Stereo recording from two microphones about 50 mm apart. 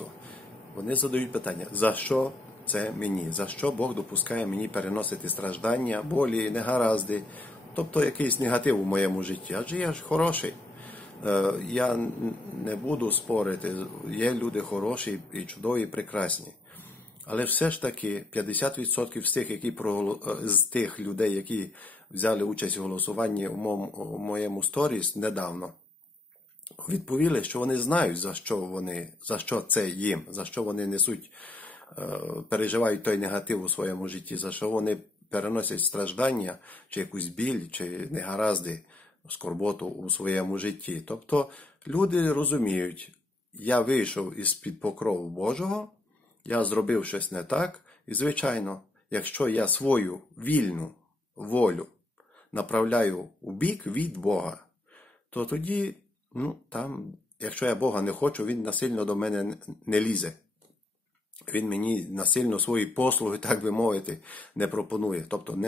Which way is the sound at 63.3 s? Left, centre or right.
Left.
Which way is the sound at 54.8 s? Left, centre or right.
Left.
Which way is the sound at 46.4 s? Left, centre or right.
Left.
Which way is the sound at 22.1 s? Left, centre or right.
Left.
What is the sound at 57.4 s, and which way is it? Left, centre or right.
Speech, left.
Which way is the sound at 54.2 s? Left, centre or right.
Centre.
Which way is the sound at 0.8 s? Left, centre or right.
Left.